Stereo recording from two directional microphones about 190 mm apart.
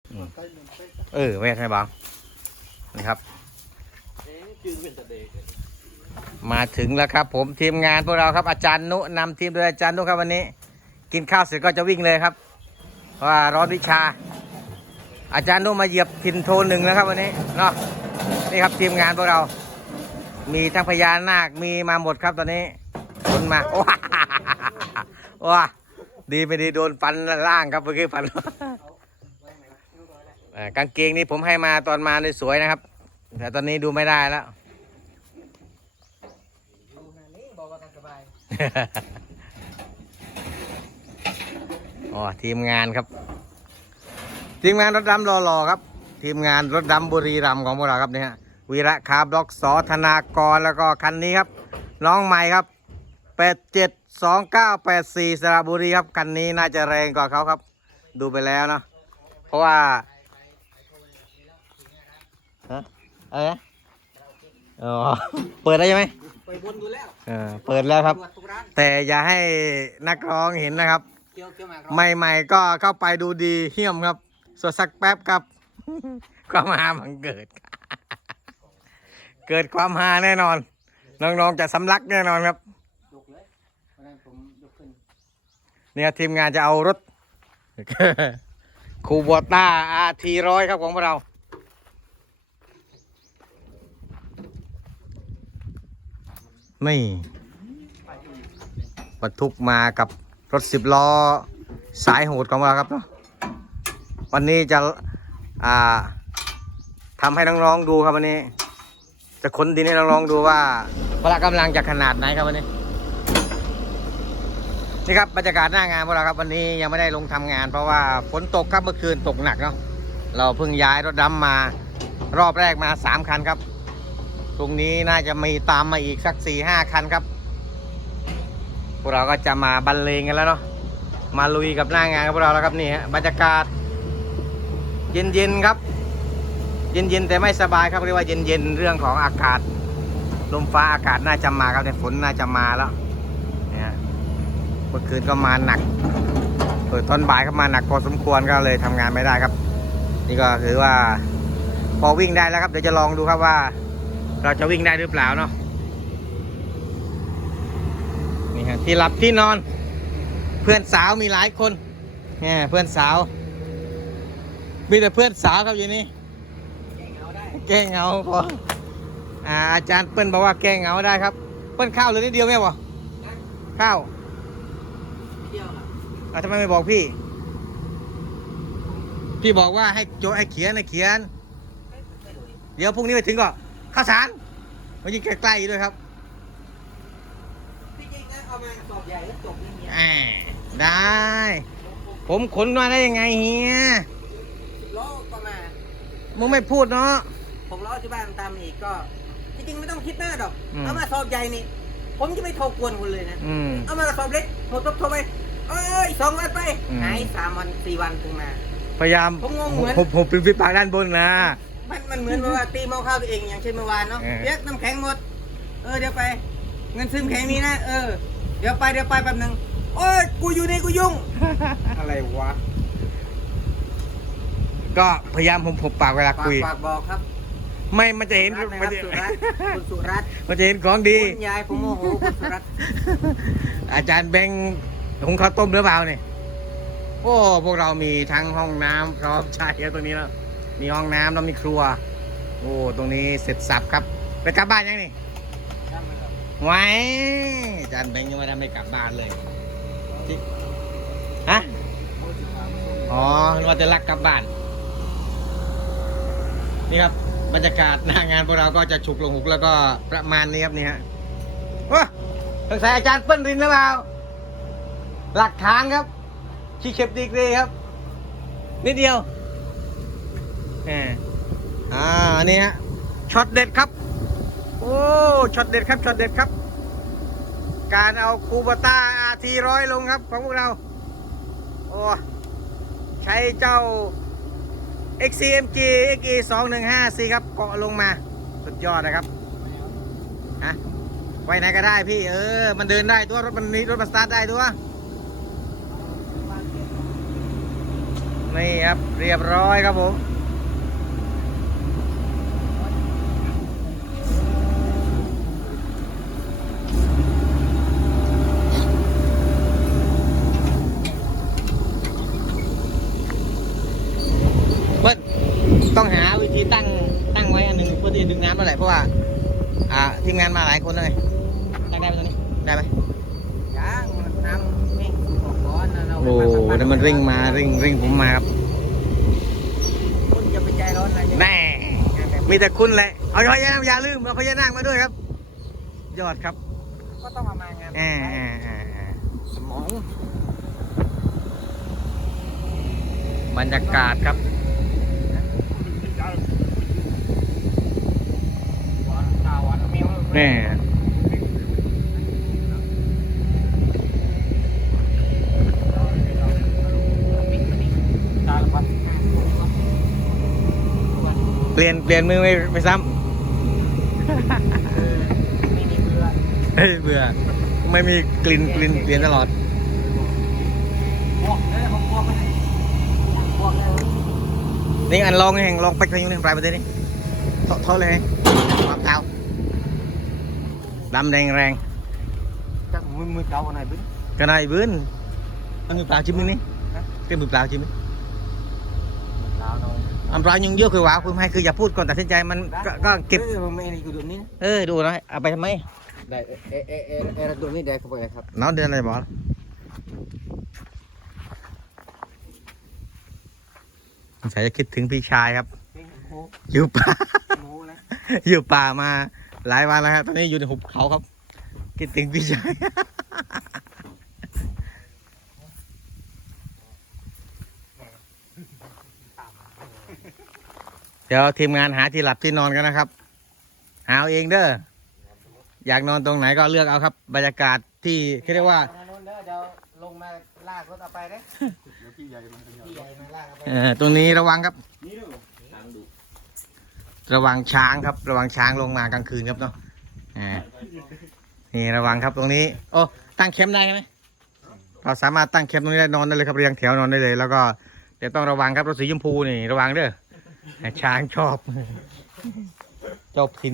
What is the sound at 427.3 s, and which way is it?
Speech, 10° right (ahead or behind).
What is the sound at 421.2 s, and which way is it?
Speech, 10° right (ahead or behind).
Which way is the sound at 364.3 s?
10° right (ahead or behind).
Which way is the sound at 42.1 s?
10° right (ahead or behind).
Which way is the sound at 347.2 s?
60° right (ahead or behind).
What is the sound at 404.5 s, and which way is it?
Speech, 15° right (ahead or behind).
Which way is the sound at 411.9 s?
15° right (ahead or behind).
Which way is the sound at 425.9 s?
15° right (ahead or behind).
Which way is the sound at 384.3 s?
15° right (ahead or behind).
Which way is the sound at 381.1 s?
15° right (ahead or behind).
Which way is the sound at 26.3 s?
15° right (ahead or behind).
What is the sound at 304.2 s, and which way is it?
Vehicle, 15° left (ahead or behind).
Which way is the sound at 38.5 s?
10° right (ahead or behind).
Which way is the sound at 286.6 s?
15° right (ahead or behind).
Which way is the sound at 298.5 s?
10° right (ahead or behind).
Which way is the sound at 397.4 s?
20° left (ahead or behind).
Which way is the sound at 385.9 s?
25° right (ahead or behind).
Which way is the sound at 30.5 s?
10° right (ahead or behind).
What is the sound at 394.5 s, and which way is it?
Speech, 5° right (ahead or behind).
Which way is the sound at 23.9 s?
10° right (ahead or behind).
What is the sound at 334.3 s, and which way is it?
Speech, 15° right (ahead or behind).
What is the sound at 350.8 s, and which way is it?
Vehicle, 55° right (ahead or behind).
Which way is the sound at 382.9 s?
15° right (ahead or behind).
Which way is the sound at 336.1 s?
15° right (ahead or behind).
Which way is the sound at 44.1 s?
Centre (ahead or behind).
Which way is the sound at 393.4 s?
15° left (ahead or behind).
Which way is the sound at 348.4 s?
60° right (ahead or behind).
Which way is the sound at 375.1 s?
Centre (ahead or behind).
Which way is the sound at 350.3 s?
10° right (ahead or behind).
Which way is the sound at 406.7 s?
20° right (ahead or behind).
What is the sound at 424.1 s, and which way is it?
Speech, 15° right (ahead or behind).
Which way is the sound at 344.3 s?
55° right (ahead or behind).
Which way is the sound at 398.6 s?
15° right (ahead or behind).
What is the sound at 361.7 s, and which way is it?
Speech, 15° right (ahead or behind).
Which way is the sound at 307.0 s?
10° left (ahead or behind).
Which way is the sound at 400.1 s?
Centre (ahead or behind).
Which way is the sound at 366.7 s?
15° right (ahead or behind).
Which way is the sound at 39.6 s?
55° right (ahead or behind).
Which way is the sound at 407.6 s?
Centre (ahead or behind).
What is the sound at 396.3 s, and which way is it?
Speech, 40° left (ahead or behind).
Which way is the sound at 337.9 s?
15° right (ahead or behind).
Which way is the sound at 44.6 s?
15° right (ahead or behind).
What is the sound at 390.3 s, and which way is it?
Speech, 25° right (ahead or behind).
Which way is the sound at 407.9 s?
15° right (ahead or behind).